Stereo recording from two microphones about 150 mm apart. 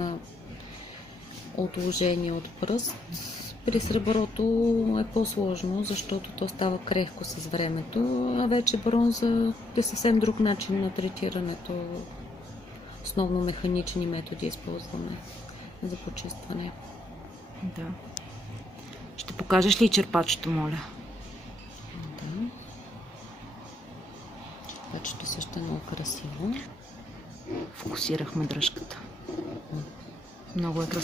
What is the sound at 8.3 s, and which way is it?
Speech, 40° left (ahead or behind).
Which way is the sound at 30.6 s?
10° right (ahead or behind).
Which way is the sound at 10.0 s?
35° left (ahead or behind).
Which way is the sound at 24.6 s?
60° left (ahead or behind).